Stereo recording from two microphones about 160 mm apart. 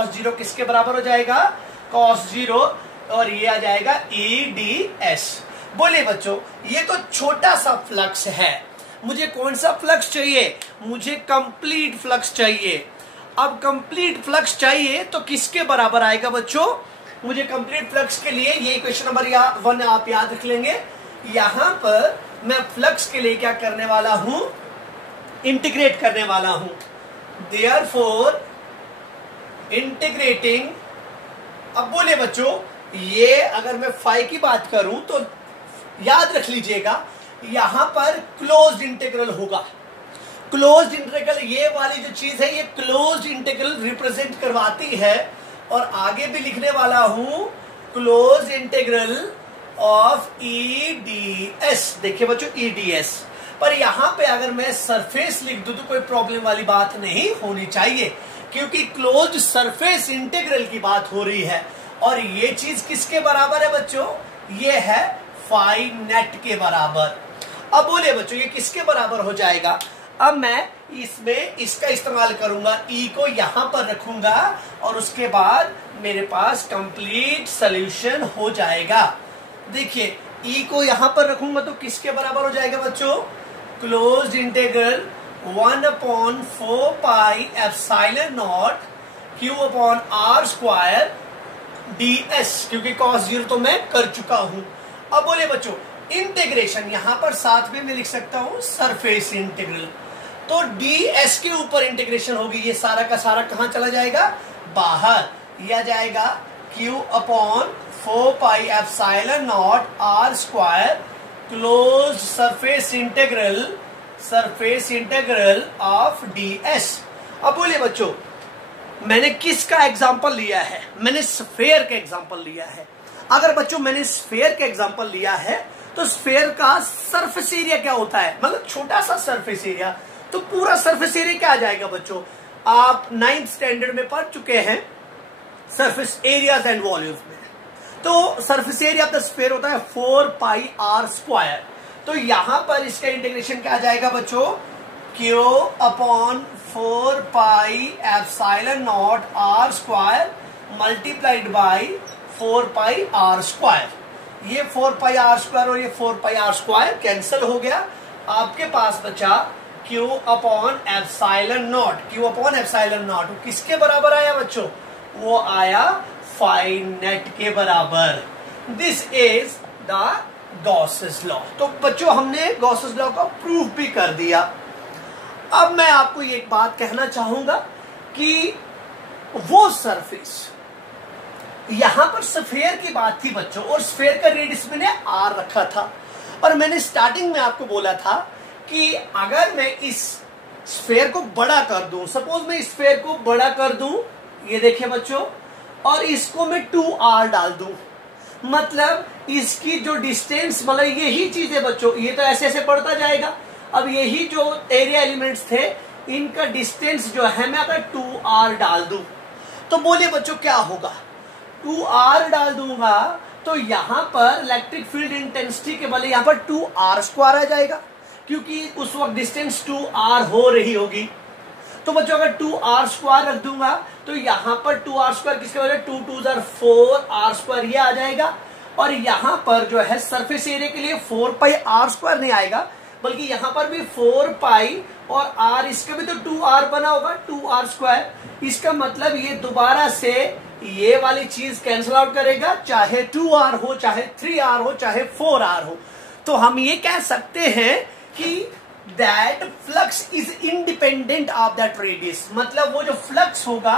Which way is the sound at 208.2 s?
15° left (ahead or behind).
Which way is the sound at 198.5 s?
15° left (ahead or behind).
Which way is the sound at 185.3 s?
30° left (ahead or behind).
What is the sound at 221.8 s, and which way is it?
A woman's voice, 10° left (ahead or behind).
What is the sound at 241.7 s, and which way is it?
Speech, 5° left (ahead or behind).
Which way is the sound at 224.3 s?
Centre (ahead or behind).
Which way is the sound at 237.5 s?
10° left (ahead or behind).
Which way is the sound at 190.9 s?
25° left (ahead or behind).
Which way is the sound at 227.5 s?
Centre (ahead or behind).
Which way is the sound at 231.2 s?
15° left (ahead or behind).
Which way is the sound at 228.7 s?
10° left (ahead or behind).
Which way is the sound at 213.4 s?
15° left (ahead or behind).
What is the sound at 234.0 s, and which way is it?
Speech, 5° left (ahead or behind).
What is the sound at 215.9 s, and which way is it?
A woman's voice, 15° left (ahead or behind).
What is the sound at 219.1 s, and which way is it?
A man's voice, 5° left (ahead or behind).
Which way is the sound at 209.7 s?
25° left (ahead or behind).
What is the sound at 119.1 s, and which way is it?
A woman's voice, centre (ahead or behind).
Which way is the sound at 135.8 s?
15° left (ahead or behind).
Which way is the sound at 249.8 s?
20° left (ahead or behind).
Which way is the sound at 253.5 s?
15° left (ahead or behind).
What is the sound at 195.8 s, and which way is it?
A woman's voice, 15° left (ahead or behind).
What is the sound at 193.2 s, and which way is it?
A woman's voice, 10° left (ahead or behind).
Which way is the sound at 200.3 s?
10° left (ahead or behind).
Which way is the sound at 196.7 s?
25° left (ahead or behind).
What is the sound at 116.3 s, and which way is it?
A man's voice, 15° right (ahead or behind).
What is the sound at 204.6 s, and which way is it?
A woman's voice, 15° left (ahead or behind).